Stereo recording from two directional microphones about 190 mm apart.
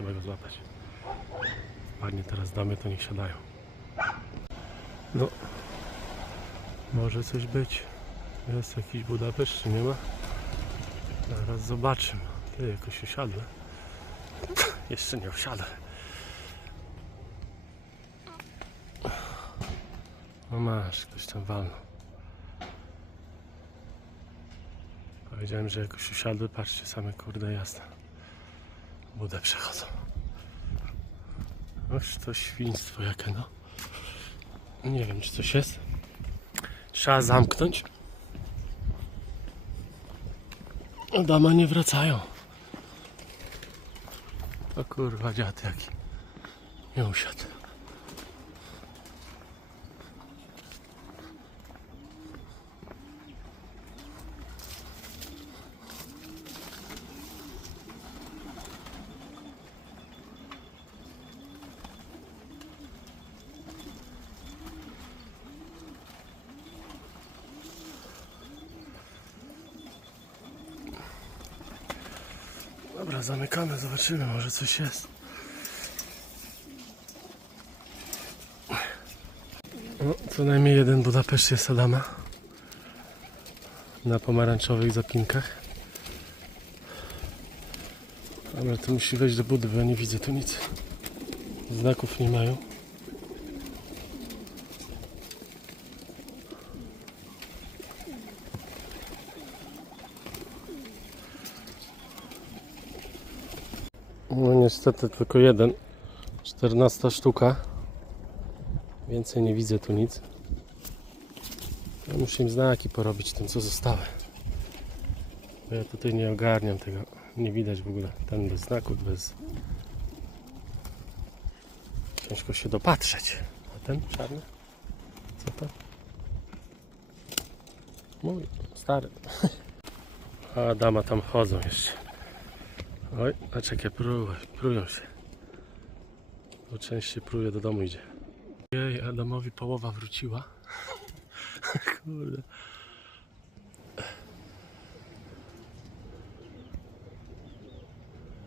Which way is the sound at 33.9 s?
35° left (ahead or behind).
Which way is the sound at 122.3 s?
15° left (ahead or behind).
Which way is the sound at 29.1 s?
15° left (ahead or behind).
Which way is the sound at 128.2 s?
10° left (ahead or behind).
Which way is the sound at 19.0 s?
30° left (ahead or behind).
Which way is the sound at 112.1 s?
20° left (ahead or behind).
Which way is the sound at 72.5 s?
10° left (ahead or behind).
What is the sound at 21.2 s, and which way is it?
Speech, 15° left (ahead or behind).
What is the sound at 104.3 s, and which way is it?
Speech, 20° left (ahead or behind).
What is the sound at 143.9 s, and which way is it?
Hiccup, 15° left (ahead or behind).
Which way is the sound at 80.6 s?
10° left (ahead or behind).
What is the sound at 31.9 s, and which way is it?
Speech, 15° left (ahead or behind).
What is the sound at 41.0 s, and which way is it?
Speech, 40° left (ahead or behind).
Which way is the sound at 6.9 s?
15° left (ahead or behind).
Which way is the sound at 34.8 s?
30° left (ahead or behind).